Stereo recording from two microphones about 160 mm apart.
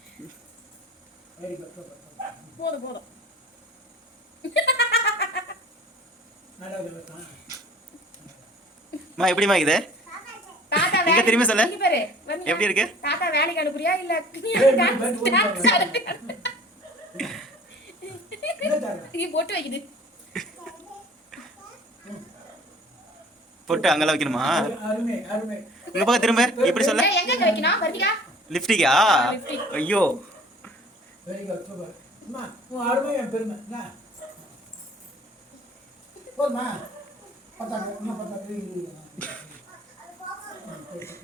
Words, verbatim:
போதும் போதும் மா எப்படிமா இது இங்க திரும்பி சொல்ல எப்படி இருக்கு தாத்தா வேலைக்கு அனுப்புறியா இல்ல நீ போட்டு வைக்குது போட்டு அங்கல வைக்கணுமா அருமை அருமை இங்க பக்கம் திரும்ப எப்படி சொல்ல எங்க வைக்கணும் வர்த்திகா லிப்டிக்கா ஐயோ வெரி குட் சூப்பர் அம்மா உன் அருமை என் பெருமை என்ன போமா பத்தா அம்மா பத்தா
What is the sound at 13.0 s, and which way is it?
A woman's voice, 90° left.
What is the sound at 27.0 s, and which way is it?
A woman's voice, 90° left.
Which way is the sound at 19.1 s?
90° left.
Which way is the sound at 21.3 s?
Centre (ahead or behind).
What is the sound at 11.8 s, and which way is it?
A woman's voice, 90° left.